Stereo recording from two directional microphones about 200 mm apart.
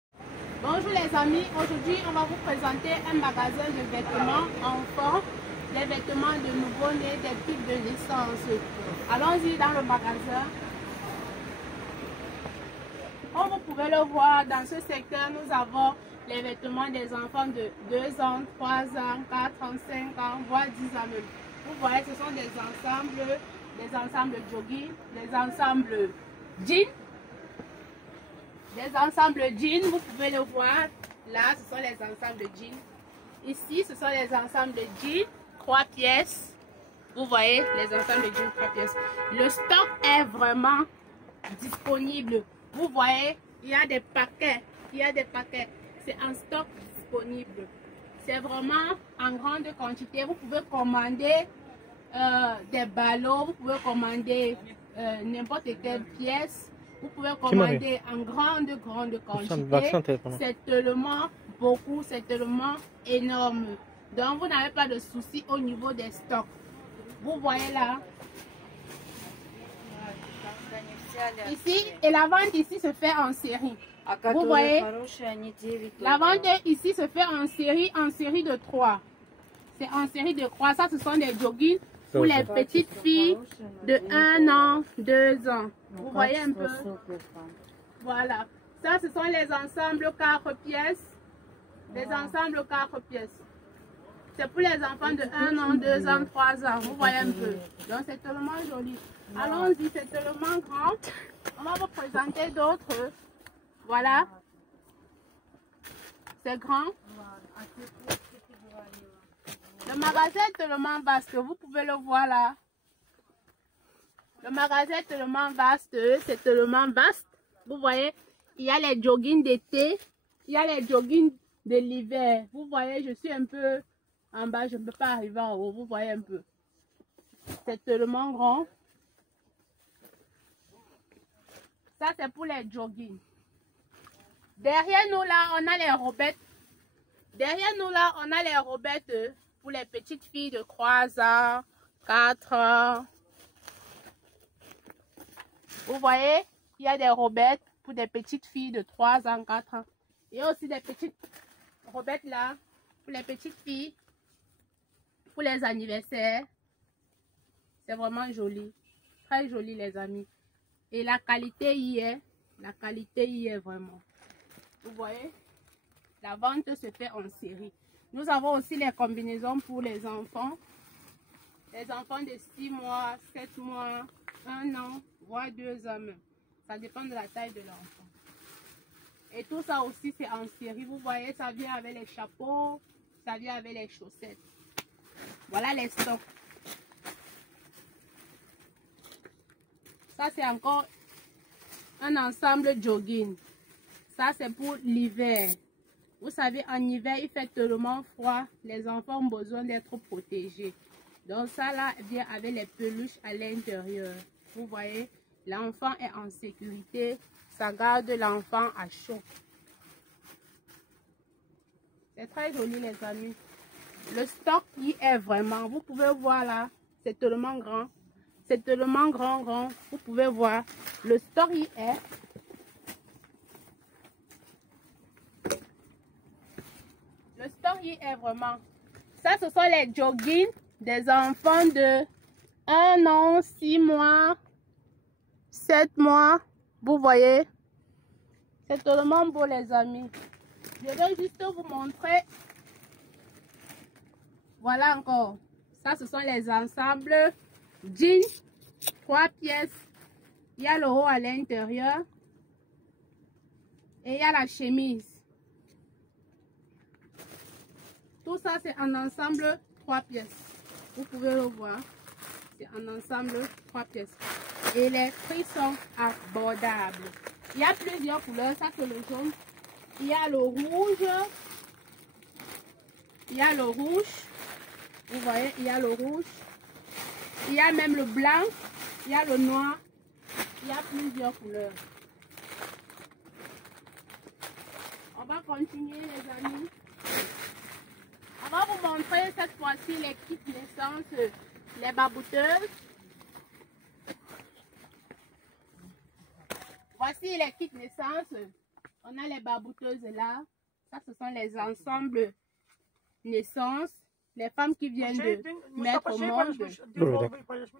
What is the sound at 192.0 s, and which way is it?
A woman's voice, 20° left (ahead or behind).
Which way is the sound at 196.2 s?
20° left (ahead or behind).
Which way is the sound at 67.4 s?
20° left (ahead or behind).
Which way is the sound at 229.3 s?
5° left (ahead or behind).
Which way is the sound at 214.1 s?
15° left (ahead or behind).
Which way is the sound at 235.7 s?
20° right (ahead or behind).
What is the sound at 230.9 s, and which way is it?
Speech, 10° right (ahead or behind).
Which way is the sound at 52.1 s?
20° left (ahead or behind).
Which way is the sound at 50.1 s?
15° left (ahead or behind).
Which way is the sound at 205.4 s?
15° left (ahead or behind).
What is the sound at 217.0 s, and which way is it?
Speech, centre (ahead or behind).